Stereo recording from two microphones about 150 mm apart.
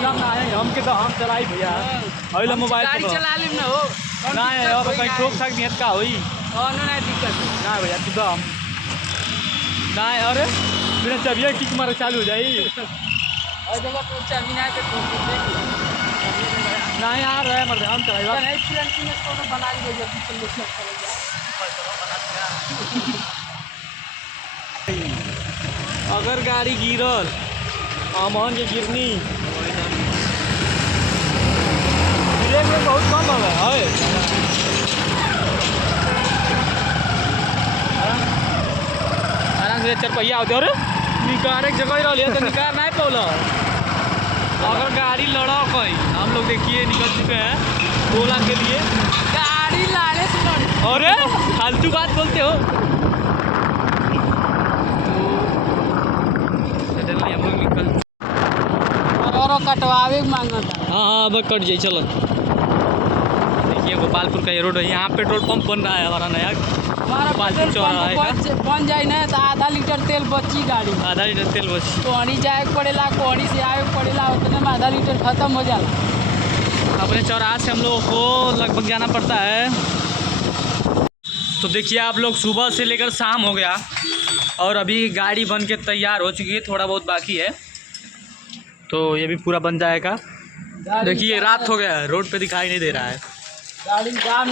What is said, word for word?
हम के तो हम चलाई भैया अहिले मोबाइल गाड़ी चला लेम न हो ना अब कहीं ठोक ठाक नियत का होई और ना दिक्कत ना भैया तू तो हम ना अरे बिना चाबी किक मार चालू हो जाई और जब तो चाबी ना पे ठोक देख ना यार है मर हम चलाएगा नहीं सिलेंडर में कोनो बना ली जल्दी चलो चल जा अगर गाड़ी गिरल अमन के गिरनी ब्रेक में बहुत कम हो गया है आराम से चार पहिया होते और निकार एक जगह ही रह लिया तो निकार नहीं पौला अगर गाड़ी लड़ा कोई हम लोग देखिए निकल चुके हैं बोला के लिए गाड़ी लाने से लड़ अरे फालतू बात बोलते हो तो हम लोग निकल और कटवावे मांगा था हाँ अब कट जाए चलो देखिए गोपालपुर का ये रोड है यहाँ पेट्रोल पंप बन रहा है हमारा नया गोपालपुर चौराहा बन जाए ना तो आधा लीटर तेल बची गाड़ी आधा लीटर तेल बची कोहनी जाए पड़ेला कोहनी से आए पड़ेला उतने में आधा लीटर खत्म हो जाला अपने चौराहा से हम लोग को लगभग जाना पड़ता है। तो देखिए आप लोग सुबह से लेकर शाम हो गया और अभी गाड़ी बन के तैयार हो चुकी है थोड़ा बहुत बाकी है तो ये भी पूरा बन जाएगा। देखिए रात हो गया है रोड पे दिखाई नहीं दे रहा है गाड़ी जाम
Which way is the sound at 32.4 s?
20° left (ahead or behind).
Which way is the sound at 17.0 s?
5° left (ahead or behind).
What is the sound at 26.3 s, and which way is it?
Speech, 20° left (ahead or behind).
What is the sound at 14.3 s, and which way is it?
Speech, 5° right (ahead or behind).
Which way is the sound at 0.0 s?
25° left (ahead or behind).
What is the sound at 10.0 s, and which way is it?
Speech, 10° left (ahead or behind).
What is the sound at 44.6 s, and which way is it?
Speech, 15° left (ahead or behind).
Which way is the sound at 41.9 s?
10° left (ahead or behind).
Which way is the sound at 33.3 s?
15° left (ahead or behind).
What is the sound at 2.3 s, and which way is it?
Speech, 15° left (ahead or behind).